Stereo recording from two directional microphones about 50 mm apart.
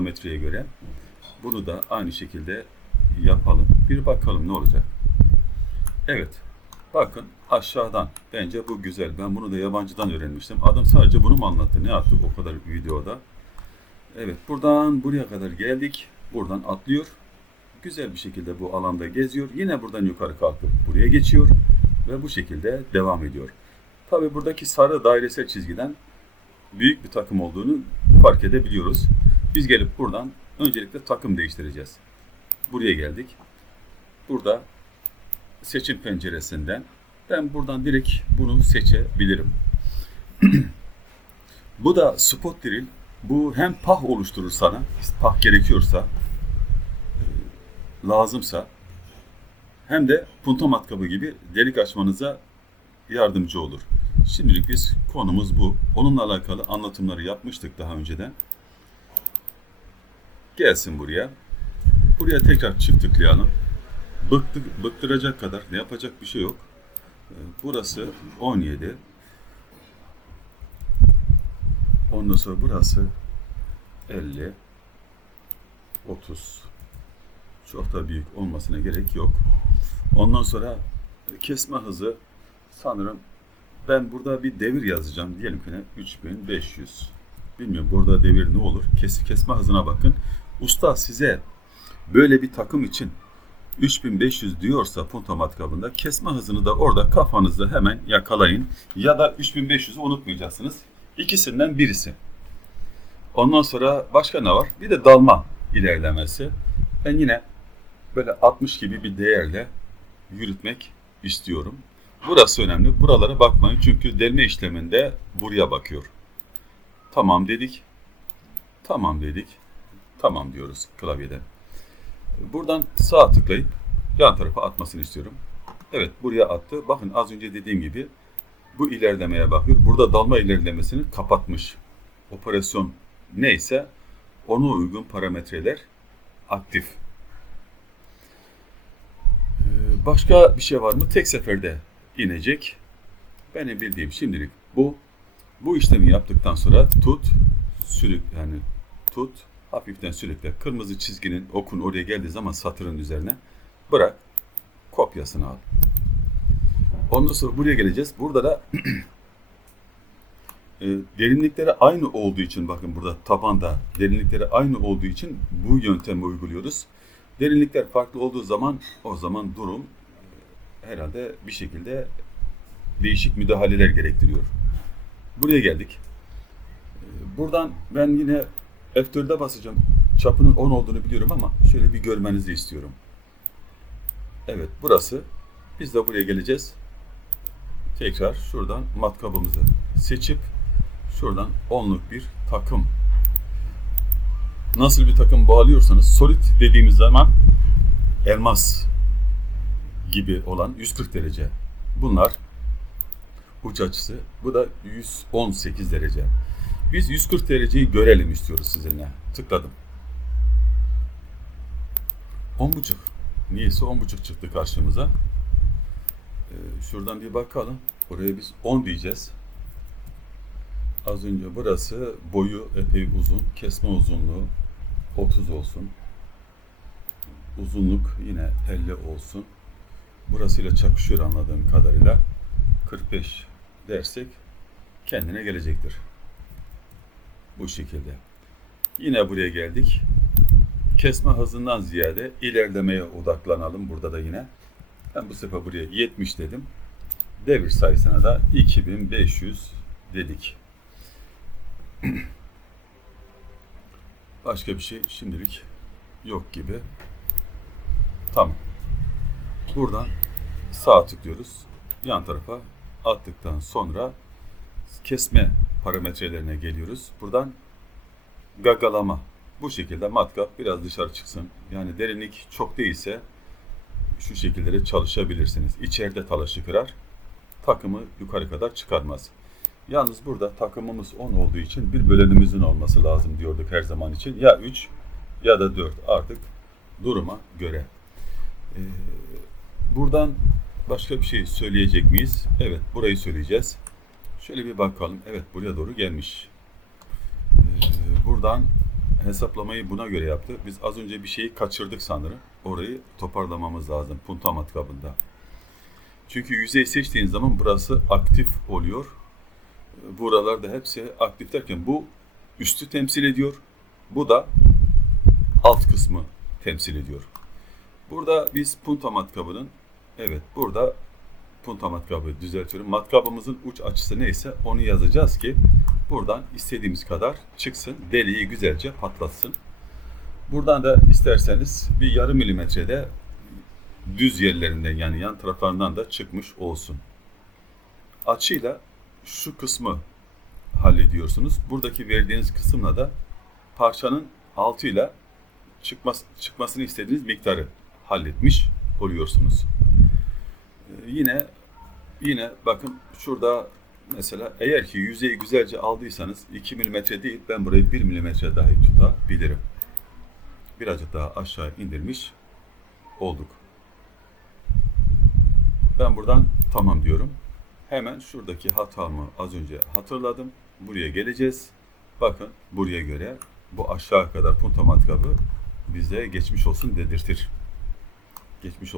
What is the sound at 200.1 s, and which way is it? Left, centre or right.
Speech, centre.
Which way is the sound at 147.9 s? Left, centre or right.
Centre.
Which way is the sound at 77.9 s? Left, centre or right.
Centre.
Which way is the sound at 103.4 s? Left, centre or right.
Centre.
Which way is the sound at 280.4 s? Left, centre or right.
Right.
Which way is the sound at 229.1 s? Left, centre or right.
Centre.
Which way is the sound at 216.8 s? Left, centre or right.
Centre.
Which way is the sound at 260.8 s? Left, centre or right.
Centre.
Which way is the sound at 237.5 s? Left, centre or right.
Centre.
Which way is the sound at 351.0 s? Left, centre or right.
Centre.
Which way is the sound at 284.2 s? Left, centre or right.
Right.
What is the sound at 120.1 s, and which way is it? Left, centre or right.
Speech, right.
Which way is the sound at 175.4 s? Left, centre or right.
Centre.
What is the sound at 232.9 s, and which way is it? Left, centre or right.
Speech, right.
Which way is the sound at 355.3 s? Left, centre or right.
Centre.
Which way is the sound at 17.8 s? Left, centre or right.
Centre.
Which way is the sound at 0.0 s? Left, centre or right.
Centre.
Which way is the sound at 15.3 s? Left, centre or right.
Centre.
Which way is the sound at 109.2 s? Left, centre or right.
Centre.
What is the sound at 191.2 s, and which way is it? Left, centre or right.
Speech, right.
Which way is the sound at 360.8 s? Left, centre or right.
Centre.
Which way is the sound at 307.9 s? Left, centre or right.
Centre.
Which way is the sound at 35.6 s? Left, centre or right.
Centre.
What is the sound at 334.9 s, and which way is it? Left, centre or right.
Speech, centre.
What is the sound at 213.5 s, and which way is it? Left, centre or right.
Speech, centre.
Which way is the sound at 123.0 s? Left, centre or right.
Centre.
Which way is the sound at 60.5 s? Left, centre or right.
Centre.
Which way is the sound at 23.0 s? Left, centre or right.
Right.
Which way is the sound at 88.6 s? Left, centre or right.
Centre.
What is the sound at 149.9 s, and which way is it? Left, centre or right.
Speech, centre.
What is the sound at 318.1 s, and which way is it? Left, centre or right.
Speech, centre.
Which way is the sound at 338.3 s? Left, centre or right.
Centre.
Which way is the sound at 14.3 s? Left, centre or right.
Centre.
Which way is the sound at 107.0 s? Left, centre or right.
Right.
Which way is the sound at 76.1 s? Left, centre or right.
Centre.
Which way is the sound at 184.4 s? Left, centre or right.
Centre.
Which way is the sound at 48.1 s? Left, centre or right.
Centre.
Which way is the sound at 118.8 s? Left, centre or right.
Centre.